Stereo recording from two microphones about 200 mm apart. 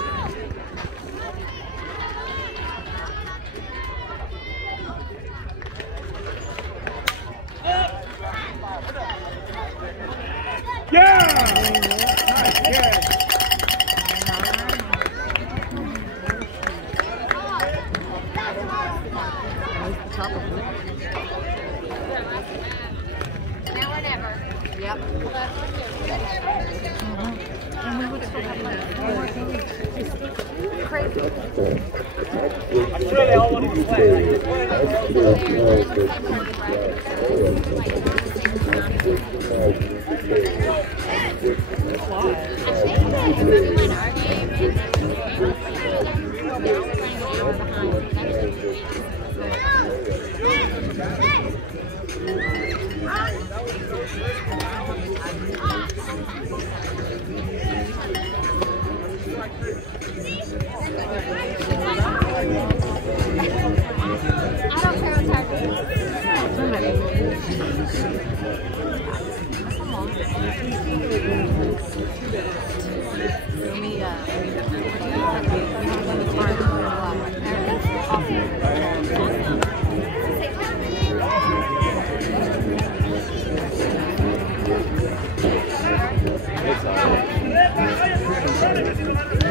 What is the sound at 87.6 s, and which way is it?
Music, 50° left (ahead or behind).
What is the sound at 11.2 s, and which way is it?
Music, 45° left (ahead or behind).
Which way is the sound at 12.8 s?
45° left (ahead or behind).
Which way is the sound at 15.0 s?
60° right (ahead or behind).